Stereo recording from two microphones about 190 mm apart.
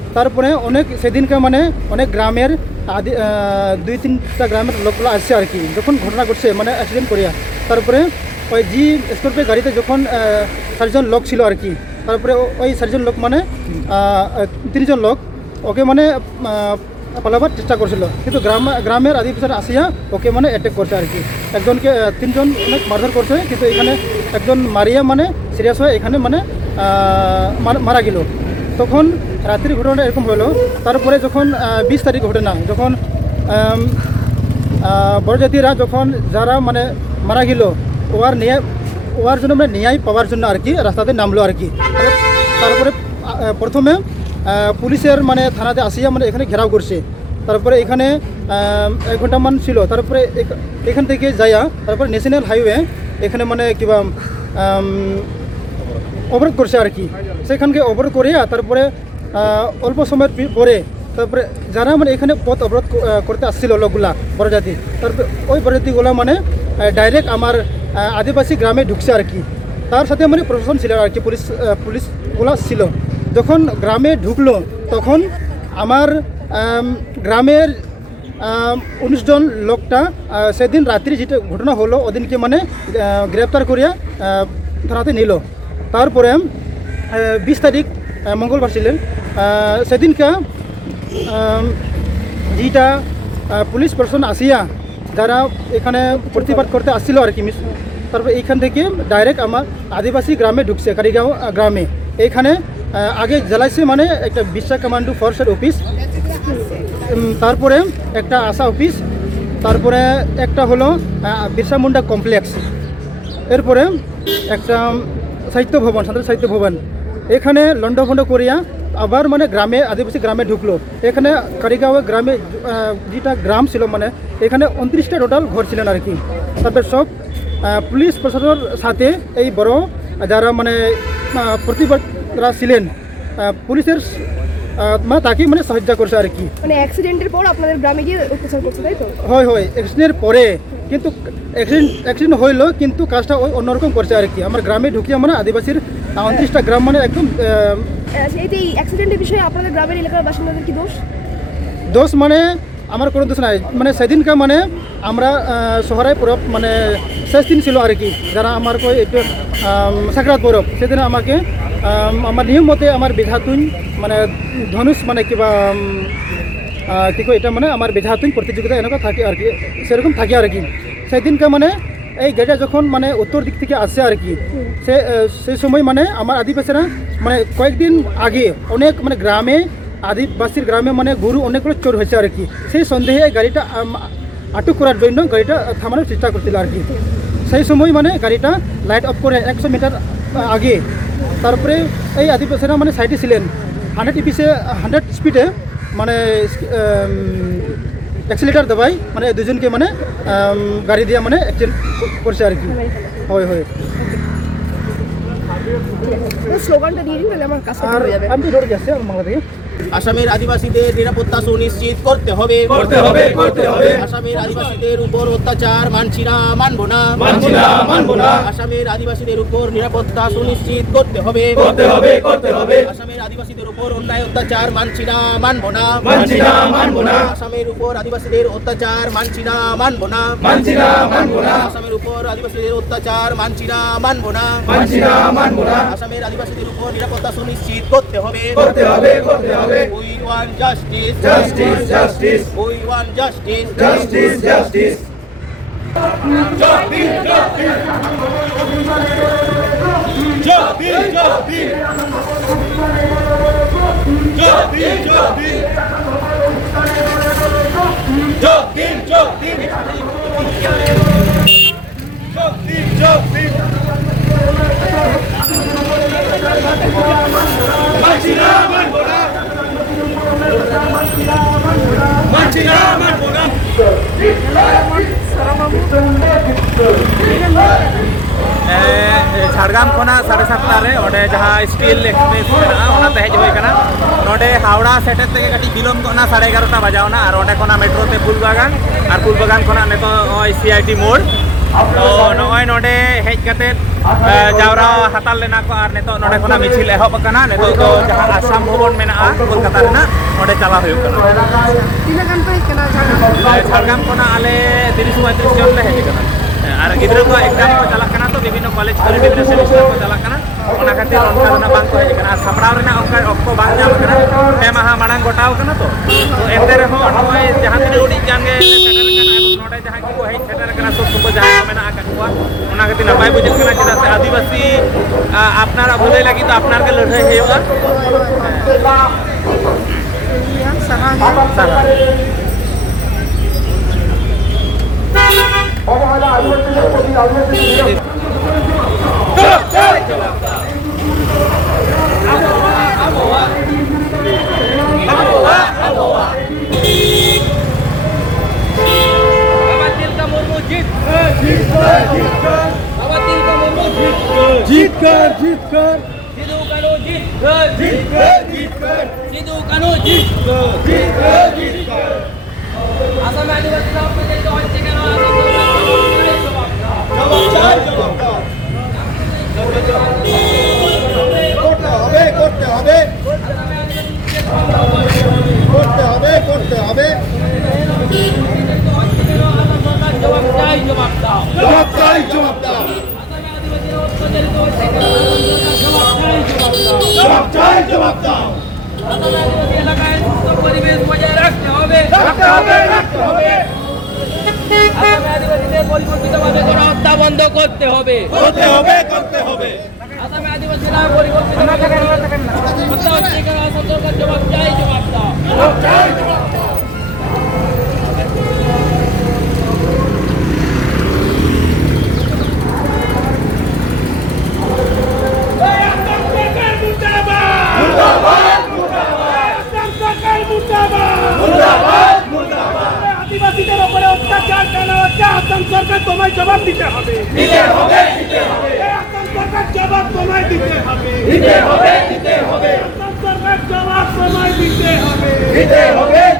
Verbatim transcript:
তারপরে অনেক সেদিনকে মানে অনেক গ্রামের আদি দুই তিনটা গ্রামের লোকগুলো আসছে আর কি, যখন ঘটনা ঘটছে মানে অ্যাক্সিডেন্ট করিয়া। তারপরে ওই জি স্কর্পিও গাড়িতে যখন চারজন লোক ছিল আর কি, তারপরে ওই চারজন লোক মানে তিনজন লোক ওকে মানে পালাবার চেষ্টা করছিল, কিন্তু গ্রাম গ্রামের আদিবাসীরা আসিয়া ওকে মানে অ্যাটাক করছে আর কি। একজনকে তিনজন অনেক মারধর করছে, কিন্তু এখানে একজন মারিয়া মানে সিরিয়াস হয়ে এখানে মানে মারা গেল। তখন রাত্রির ঘটনাটা এরকম হলো। তারপরে যখন বিশ তারিখ ঘটনা, যখন বড়জাতিরা যখন যারা মানে মারা গেল ওয়ার ন্যায় ওয়ার জন্য মানে ন্যায় পাওয়ার জন্য আর কি রাস্তাতে নামলো আর কি। তারপরে প্রথমে পুলিশের মানে থানাতে আসিয়া মানে এখানে ঘেরাও করছে। তারপরে এখানে এক ঘন্টামান ছিল। তারপরে এখান থেকে যাইয়া তারপরে ন্যাশনাল হাইওয়ে এখানে মানে কিবা অবরোধ করছে আর কি। সেখানকে অবরোধ করিয়া তারপরে অল্প সময়ের পরে তারপরে যারা মানে এখানে পথ অবরোধ করতে আসছিল লোকগুলা বড়জাতি, তারপরে ওই বড়জাতিগুলা মানে ডাইরেক্ট আমার আদিবাসী গ্রামে ঢুকছে আর কি। তার সাথে মানে প্রশাসন ছিল আর কি, পুলিশ পুলিশগুলা ছিল। যখন গ্রামে ঢুকলো তখন আমার গ্রামের উনিশ জন লোকটা সেদিন রাত্রি যেটা ঘটনা হলো ওদিনকে মানে গ্রেপ্তার করিয়া থানাতে নিল। তারপরে বিশ তারিখ মঙ্গলবার ছিলেন, সেদিনকা যেটা পুলিশ প্রশাসন আসিয়া যারা এখানে প্রতিবাদ করতে আসছিল আর কি, তারপরে এইখান থেকে ডাইরেক্ট আমার আদিবাসী গ্রামে ঢুকছে, কারিগাঁও গ্রামে। এইখানে আগে জ্বালাইছে মানে একটা বিশ্বা কমান্ডো ফোর্সের অফিস, তারপরে একটা আশা অফিস, তারপরে একটা হলো বিরসা মুন্ডা কমপ্লেক্স, এরপরে একটা সাহিত্য ভবন, সাঁতার সাহিত্য ভবন। এখানে লন্ডভন্ড করিয়া আবার মানে গ্রামে আদিবাসী গ্রামে ঢুকলো। এখানে কারিগাঁও গ্রামে যেটা গ্রাম ছিল মানে এখানে উনত্রিশটা টোটাল ঘর ছিলেন আর কি। তারপরে সব পুলিশ প্রশাসনের সাথে এই বড় যারা মানে প্রতিবাদরা ছিলেন পুলিশের মানে তাকে মানে সাহায্য করছে আর কি। মানে অ্যাক্সিডেন্টের পর আপনাদের গ্রামে গিয়ে অত্যাচার করছে, তাই তো? হয় হয়, অ্যাক্সিডেন্টের পরে, কিন্তু অ্যাক্সিডেন্ট অ্যাক্সিডেন্ট হইলো কিন্তু কাজটা ওই অন্যরকম করছে আর কি। আমার গ্রামে ঢুকিয়ে মানে আদিবাসীর উনত্রিশটা গ্রাম মানে একদম এই অ্যাক্সিডেন্টের বিষয়ে আপনাদের গ্রামের এলাকার বাসিন্দাদের কি দোষ? দোষ মানে আমার কোনো দোষ নাই। মানে সেদিনকার মানে আমরা শহরে পরব মানে শেষ দিন ছিল আর কি, যারা আমার কই একটু সাকরাত পরব, সেদিন আমাকে আমার নিয়ম মতে আমার বেঝাতুন মানে ধনুষ মানে কিবা কী কয় এটা মানে আমার বেঝাতুন প্রতিযোগিতা এনেকা থাকে আর কি, সেরকম থাকে আর কি। সেদিনকার মানে এই গাড়িটা যখন মানে উত্তর দিক থেকে আসে আর কি, সে সেই সময় মানে আমার আদিবাসীরা মানে কয়েকদিন আগে অনেক মানে গ্রামে আদিবাসীর গ্রামে মানে গরু অনেকগুলো চোর হয়েছে আর কি। সেই সন্দেহে গাড়িটা আটক করার জন্য গাড়িটা থামানোর চেষ্টা করছিল আর কি। সেই সময় মানে গাড়িটা লাইট অফ করে একশো মিটার আগে, তারপরে এই আদিবাসীরা মানে সাইডে ছিলেন হান্ড্রেড ইপিসে হান্ড্রেড স্পিডে মানে অ্যাক্সিলেটার দেবাই মানে দুজনকে মানে গাড়ি দিয়ে মানে অ্যাক্সিডেন্ট করছে আর কি। হয় হয়, আসামের আদিবাসীদের নিরাপত্তা সুনিশ্চিত করতে হবে করতে হবে করতে হবে আসামের আদিবাসীদের উপর অত্যাচার মানছি না মানবো না মানছি না মানবো না আসামের আদিবাসীদের উপর নিরাপত্তা সুনিশ্চিত করতে হবে করতে হবে করতে হবে আসামের আদিবাসী আদিবাসীদের উপর অন্যায় অত্যাচার মানছি না, মানবো না, মানছি না, মানবো না। আসামের উপর আদিবাসীদের অত্যাচার মানছি না, মানবো না, মানছি না, মানবো না। আসামের উপর আদিবাসীদের অত্যাচার মানছি না, মানবো না, মানছি না, মানবো না। আসামের আদিবাসীদের উপর নিরাপত্তা সুনিশ্চিত করতে হবে, করতে হবে, করতে হবে। We want justice, justice, justice. We want justice, justice, justice. Justice, justice. Justice, justice. Jogging, jogging, jogging, jogging, jogging, jogging. Manchina, manbona, manchina, manbona. Jhargram खोना साढ़े सातटा रे ओडे जहाँ स्टील एक्सप्रेस मेना ते हज हुई कना नोडे हावड़ा सेटर ते कटी बिलम कोना साढ़े एगारोटा बजावना और ओडे कोना मेट्रो ते फुल बागान और फुल बागान खोना नेतो सीआईटी मोड़ तो नय नोडे हज कते जावरा हाताल लेना को और नेतो नोडे खोना मिছিল एहब कना नेतो तो जहाँ आसाम भवन मेना कोलकाता रेना ओडे चला हुई कना तीना गान पे कना झाड़ग्राम खोना आले तीस पैंतीस जन ले हज कना और गिद्रा को एग्जाम को चला कना तो विभिन्न कॉलेज को विभिन्न सेमेस्टर को चला कना ओना खातिर ओनका ना बांग को हज कना सापड़ाव रेना ओनका ऑक्को बांग जाम कना पे माहा मांग गोटाव कना तो तो एते रे हो नय जहां तिन उडी जांगे सेटर कना एवं नोडे जहां की को हज सेटर कना सब सब जहां मेना काकुआ ओना खातिर नपाय बुझ कना चेदा से आदिवासी आपनारा भुलै लागि तो आपनार के लड़ाई हेबा सारा सारा जीत कर जीत कर सिद्धू कानू जीत कर जीत कर जीत कर सिद्धू कानू जीत कर जीत कर जीत कर आसाम आदिवासी साहब के जो अच्छे करो जवाब चाय जवाब করতে হবে করতে হবে করতে হবে করতে হবে জবাব চাই জবাব দাও জবাব চাই জবাব দাও জবাব চাই জবাব দাও আদিবাসী এলাকায় সুস্থ পরিবেশ বজায় রাখতে হবে রাখতে হবে রাখতে হবে আদিবাসীদের পরিকল্পিতভাবে করা হত্যা বন্ধ করতে হবে করতে হবে করতে হবে আসামে আদিবাসীরা পরিকল্পিতভাবে হত্যা হচ্ছে কেন আসাম সরকার জবাব চাই জবাব দাও জবাব চাই জবাব দাও আদিবাসীদের উপরে অত্যাচার কেন হচ্ছে আসাম সরকার তোমায় জবাব দিতে হবে দিতে হবে দিতে হবে আসাম সরকার জবাব তোমায় দিতে হবে দিতে হবে দিতে হবে আসাম সরকার জবাব তোমায় দিতে হবে দিতে হবে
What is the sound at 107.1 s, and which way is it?
Speech, 5° right (ahead or behind).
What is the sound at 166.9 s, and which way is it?
Speech, 10° right (ahead or behind).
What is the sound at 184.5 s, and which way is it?
Speech, 5° right (ahead or behind).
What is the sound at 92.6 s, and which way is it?
Speech, 5° right (ahead or behind).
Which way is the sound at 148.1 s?
50° left (ahead or behind).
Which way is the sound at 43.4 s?
Centre (ahead or behind).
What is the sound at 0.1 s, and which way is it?
Speech, 5° right (ahead or behind).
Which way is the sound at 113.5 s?
5° right (ahead or behind).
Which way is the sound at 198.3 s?
5° right (ahead or behind).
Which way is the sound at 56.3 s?
5° right (ahead or behind).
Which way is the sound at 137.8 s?
45° left (ahead or behind).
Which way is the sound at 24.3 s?
5° right (ahead or behind).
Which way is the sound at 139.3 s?
5° right (ahead or behind).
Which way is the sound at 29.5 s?
5° right (ahead or behind).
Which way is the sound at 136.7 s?
45° left (ahead or behind).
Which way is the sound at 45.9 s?
Centre (ahead or behind).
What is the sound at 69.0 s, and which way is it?
Speech, 5° right (ahead or behind).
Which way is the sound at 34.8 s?
5° right (ahead or behind).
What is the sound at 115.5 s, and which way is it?
Speech, 10° right (ahead or behind).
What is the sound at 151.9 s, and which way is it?
Speech, 5° right (ahead or behind).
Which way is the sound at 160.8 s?
10° right (ahead or behind).